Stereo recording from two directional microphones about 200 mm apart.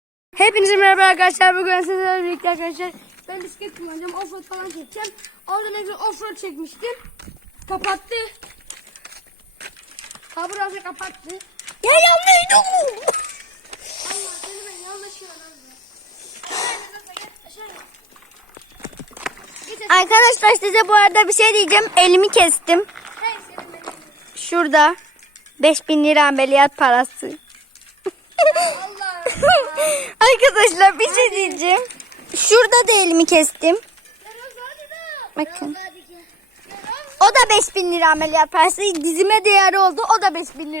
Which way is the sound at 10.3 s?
15° left (ahead or behind).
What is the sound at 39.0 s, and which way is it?
A woman's voice, 15° right (ahead or behind).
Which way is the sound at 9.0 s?
55° right (ahead or behind).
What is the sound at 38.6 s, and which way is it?
Speech, 10° left (ahead or behind).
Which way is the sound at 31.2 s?
25° right (ahead or behind).